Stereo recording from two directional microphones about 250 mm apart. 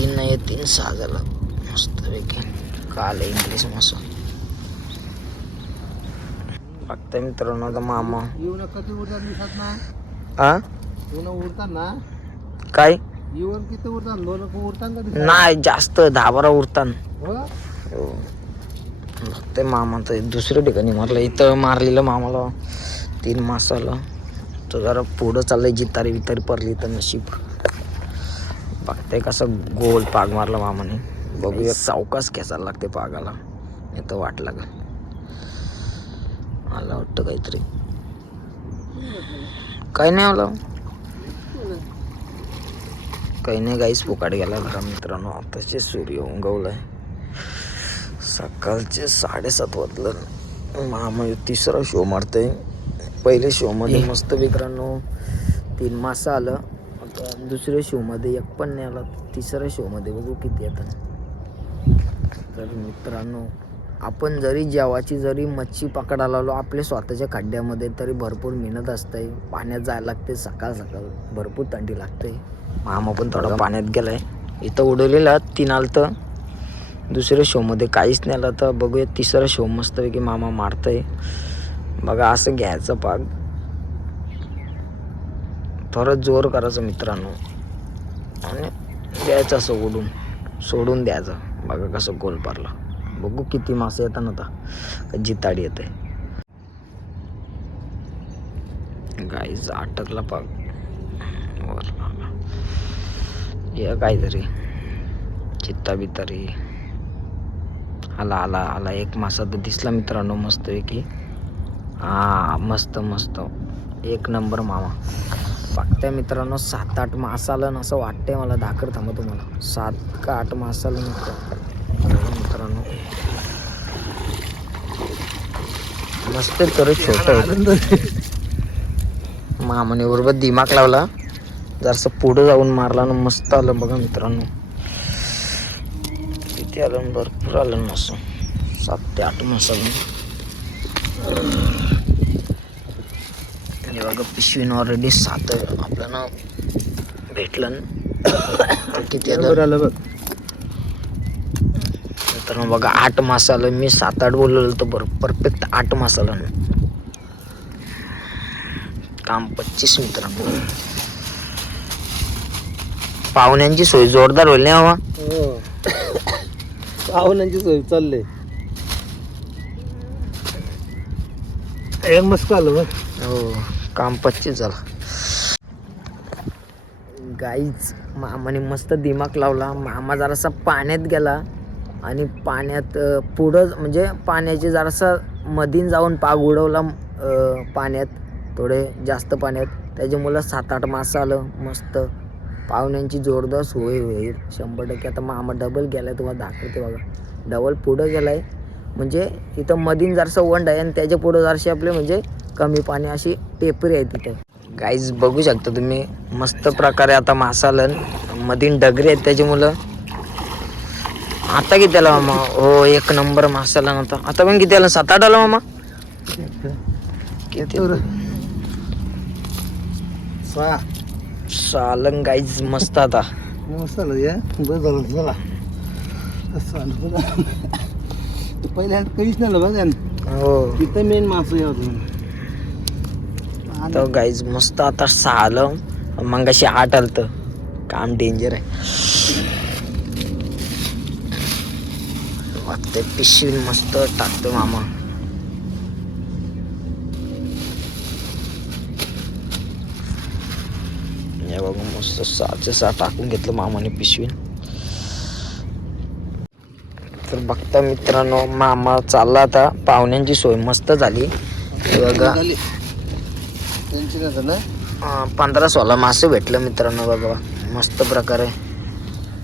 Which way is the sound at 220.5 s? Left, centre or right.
Centre.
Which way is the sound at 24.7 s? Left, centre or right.
Centre.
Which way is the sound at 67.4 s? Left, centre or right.
Centre.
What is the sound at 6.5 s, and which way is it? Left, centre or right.
Speech, centre.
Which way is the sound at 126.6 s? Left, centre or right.
Centre.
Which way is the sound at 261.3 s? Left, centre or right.
Right.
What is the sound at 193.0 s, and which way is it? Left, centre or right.
Speech, centre.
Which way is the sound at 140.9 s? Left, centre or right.
Centre.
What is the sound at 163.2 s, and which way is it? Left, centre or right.
Speech, centre.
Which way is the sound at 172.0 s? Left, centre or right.
Centre.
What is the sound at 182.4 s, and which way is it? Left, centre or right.
Speech, centre.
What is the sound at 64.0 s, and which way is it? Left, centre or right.
Speech, centre.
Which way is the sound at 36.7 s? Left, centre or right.
Centre.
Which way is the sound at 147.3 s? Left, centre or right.
Centre.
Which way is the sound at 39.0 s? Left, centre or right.
Centre.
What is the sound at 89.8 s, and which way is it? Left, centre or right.
Speech, centre.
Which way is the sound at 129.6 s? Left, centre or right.
Centre.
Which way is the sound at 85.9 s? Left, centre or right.
Centre.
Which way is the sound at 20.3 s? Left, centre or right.
Centre.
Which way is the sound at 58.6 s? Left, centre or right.
Centre.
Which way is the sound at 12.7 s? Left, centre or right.
Centre.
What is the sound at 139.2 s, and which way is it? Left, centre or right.
Speech, right.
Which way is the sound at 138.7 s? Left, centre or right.
Centre.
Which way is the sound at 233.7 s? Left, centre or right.
Centre.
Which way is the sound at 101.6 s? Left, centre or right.
Centre.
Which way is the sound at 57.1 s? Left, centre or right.
Centre.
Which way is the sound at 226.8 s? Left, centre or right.
Centre.